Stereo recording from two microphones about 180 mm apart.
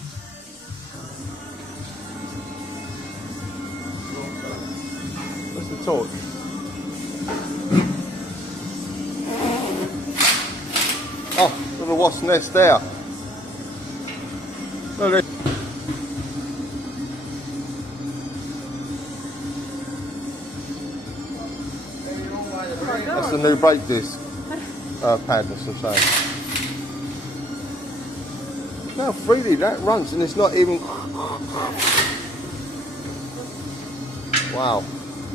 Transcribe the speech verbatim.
Where's the torch? Oh, little wasp nest there. Look at it. That's the new brake disc uh, pad, that's what I'm saying. Now freely that runs and it's not even... Wow.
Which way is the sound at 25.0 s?
20° left (ahead or behind).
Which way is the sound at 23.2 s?
20° left (ahead or behind).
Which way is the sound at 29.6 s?
20° left (ahead or behind).